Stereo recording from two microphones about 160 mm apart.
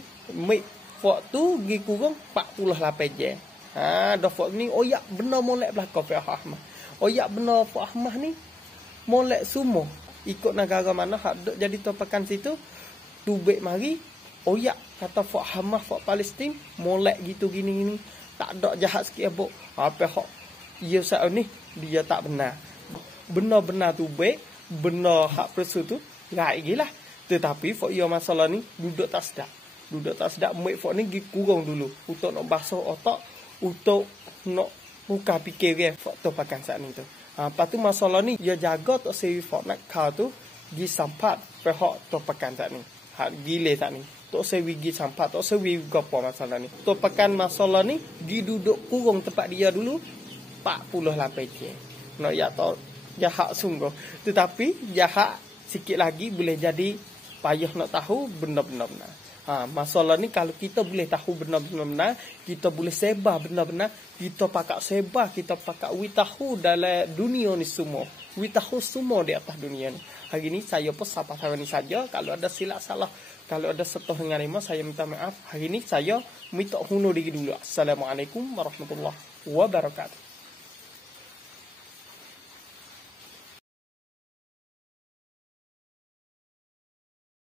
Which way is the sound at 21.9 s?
5° right (ahead or behind).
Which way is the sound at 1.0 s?
10° right (ahead or behind).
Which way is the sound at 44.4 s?
5° right (ahead or behind).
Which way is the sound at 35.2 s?
10° right (ahead or behind).